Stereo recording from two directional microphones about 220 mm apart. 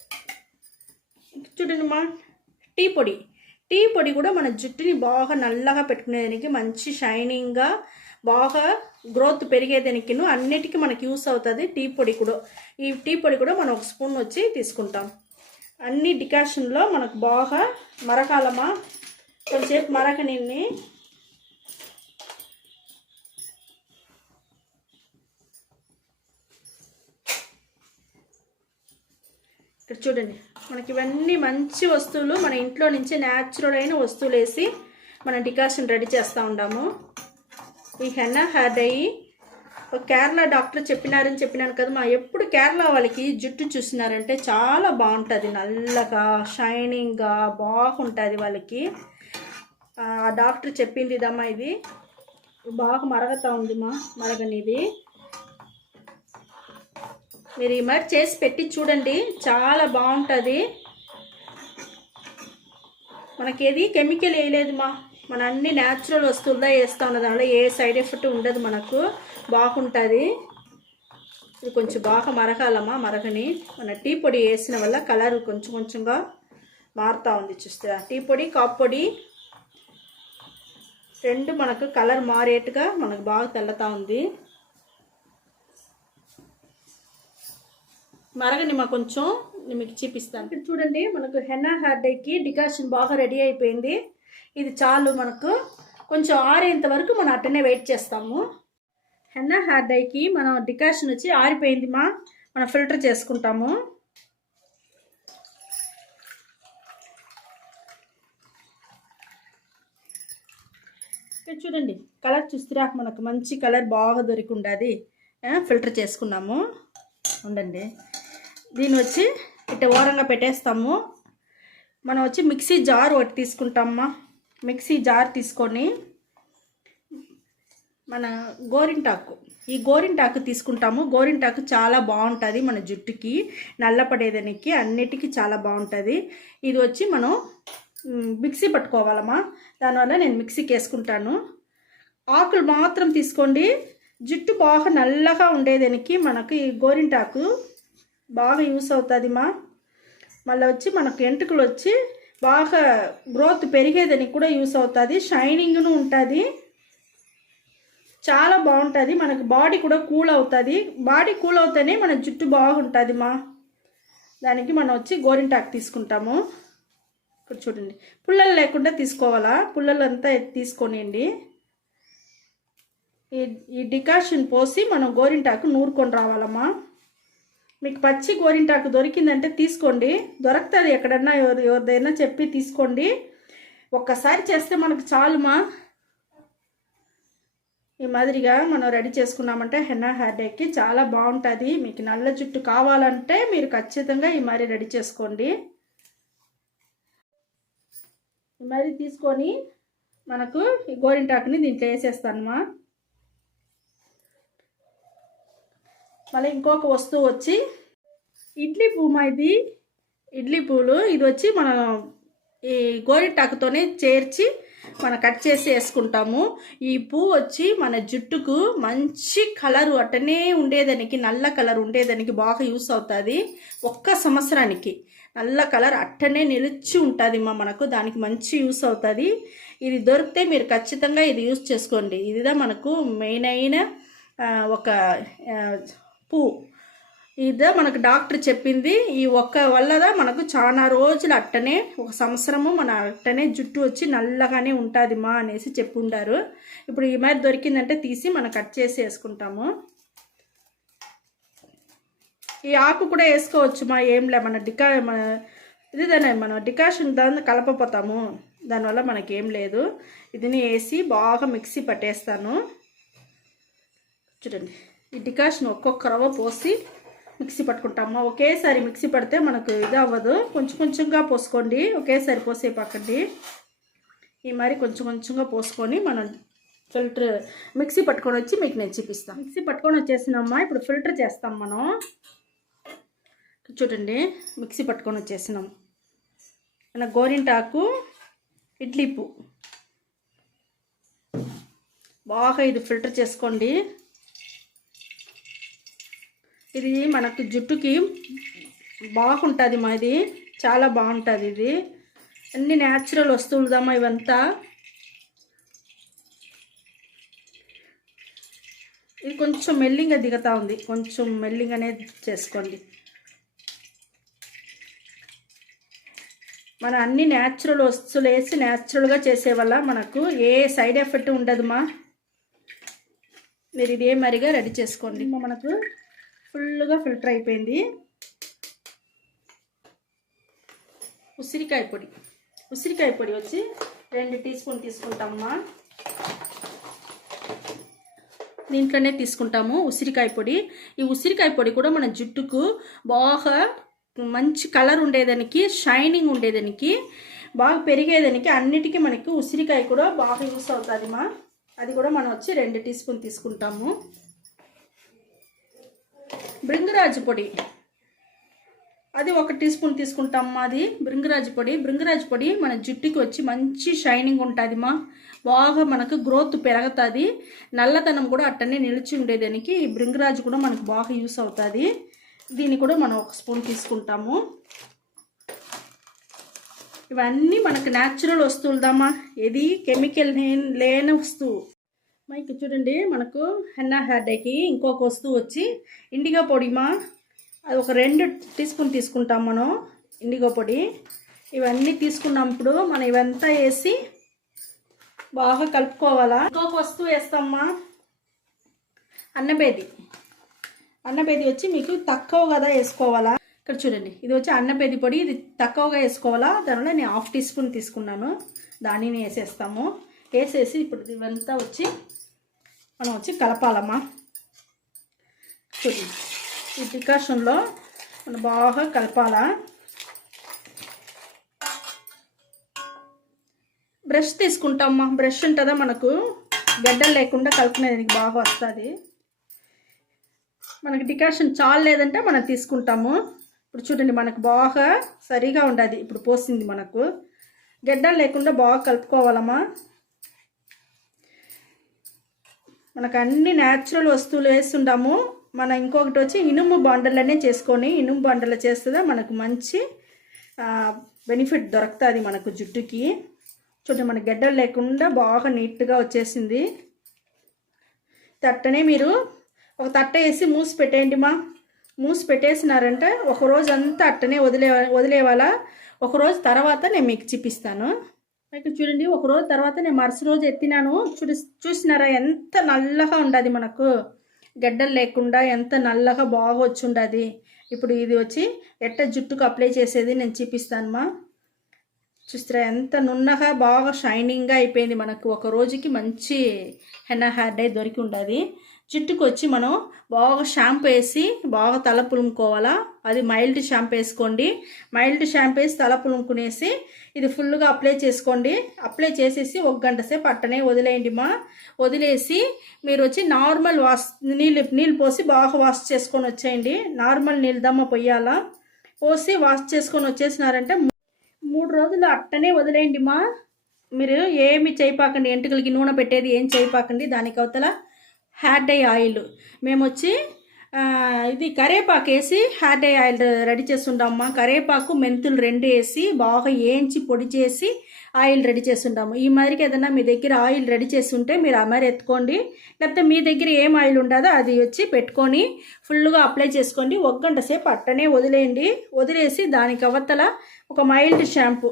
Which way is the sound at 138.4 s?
50° left (ahead or behind).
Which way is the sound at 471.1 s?
45° left (ahead or behind).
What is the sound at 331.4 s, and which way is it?
Speech, 45° left (ahead or behind).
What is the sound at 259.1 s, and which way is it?
Speech, 45° left (ahead or behind).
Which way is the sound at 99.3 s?
50° left (ahead or behind).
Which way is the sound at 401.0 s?
25° left (ahead or behind).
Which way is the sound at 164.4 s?
50° left (ahead or behind).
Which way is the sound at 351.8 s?
55° left (ahead or behind).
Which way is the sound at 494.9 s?
45° left (ahead or behind).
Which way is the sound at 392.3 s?
50° left (ahead or behind).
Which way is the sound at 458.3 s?
50° left (ahead or behind).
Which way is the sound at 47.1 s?
35° left (ahead or behind).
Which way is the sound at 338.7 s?
50° left (ahead or behind).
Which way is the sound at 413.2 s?
30° left (ahead or behind).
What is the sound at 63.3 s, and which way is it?
A woman's voice, 35° left (ahead or behind).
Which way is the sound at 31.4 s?
45° left (ahead or behind).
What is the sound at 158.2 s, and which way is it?
A woman's voice, 50° left (ahead or behind).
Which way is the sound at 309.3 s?
50° left (ahead or behind).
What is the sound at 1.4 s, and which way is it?
Speech, 40° left (ahead or behind).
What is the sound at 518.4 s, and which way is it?
A woman's voice, 40° left (ahead or behind).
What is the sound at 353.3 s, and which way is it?
A woman's voice, 50° left (ahead or behind).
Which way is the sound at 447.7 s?
50° left (ahead or behind).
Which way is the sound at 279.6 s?
45° left (ahead or behind).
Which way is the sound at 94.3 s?
35° left (ahead or behind).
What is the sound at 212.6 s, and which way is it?
Speech, 40° left (ahead or behind).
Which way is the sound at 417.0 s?
55° left (ahead or behind).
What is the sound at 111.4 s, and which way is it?
Speech, 30° left (ahead or behind).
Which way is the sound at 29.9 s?
40° left (ahead or behind).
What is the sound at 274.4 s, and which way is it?
Speech, 50° left (ahead or behind).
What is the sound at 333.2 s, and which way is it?
Speech, 55° left (ahead or behind).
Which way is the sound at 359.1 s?
50° left (ahead or behind).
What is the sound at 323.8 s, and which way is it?
A woman's voice, 45° left (ahead or behind).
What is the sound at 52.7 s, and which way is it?
A woman's voice, 35° left (ahead or behind).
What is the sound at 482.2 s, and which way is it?
Speech, 50° left (ahead or behind).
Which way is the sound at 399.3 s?
45° left (ahead or behind).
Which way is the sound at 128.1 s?
50° left (ahead or behind).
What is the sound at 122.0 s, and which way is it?
Speech, 50° left (ahead or behind).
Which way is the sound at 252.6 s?
45° left (ahead or behind).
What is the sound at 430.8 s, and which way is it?
Speech, 45° left (ahead or behind).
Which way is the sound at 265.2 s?
45° left (ahead or behind).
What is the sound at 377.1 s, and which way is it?
Speech, 55° left (ahead or behind).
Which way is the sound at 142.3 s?
50° left (ahead or behind).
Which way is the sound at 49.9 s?
40° left (ahead or behind).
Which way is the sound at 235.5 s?
40° left (ahead or behind).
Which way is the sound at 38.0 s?
40° left (ahead or behind).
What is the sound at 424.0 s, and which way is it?
A woman's voice, 40° left (ahead or behind).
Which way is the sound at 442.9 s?
50° left (ahead or behind).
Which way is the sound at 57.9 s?
40° left (ahead or behind).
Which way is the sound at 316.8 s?
50° left (ahead or behind).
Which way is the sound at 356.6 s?
50° left (ahead or behind).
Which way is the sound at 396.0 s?
40° left (ahead or behind).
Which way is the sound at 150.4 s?
50° left (ahead or behind).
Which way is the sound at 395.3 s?
25° left (ahead or behind).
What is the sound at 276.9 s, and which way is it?
Speech, 25° left (ahead or behind).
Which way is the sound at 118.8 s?
40° left (ahead or behind).